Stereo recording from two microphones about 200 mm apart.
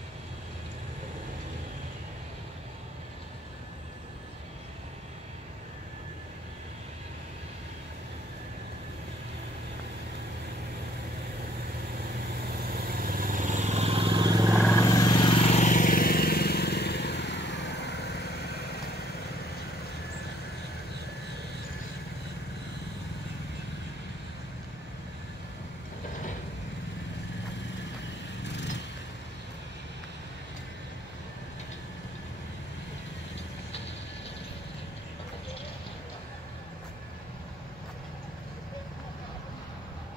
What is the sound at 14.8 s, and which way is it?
Vehicle, 20° left (ahead or behind).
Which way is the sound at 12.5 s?
50° right (ahead or behind).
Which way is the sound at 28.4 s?
60° left (ahead or behind).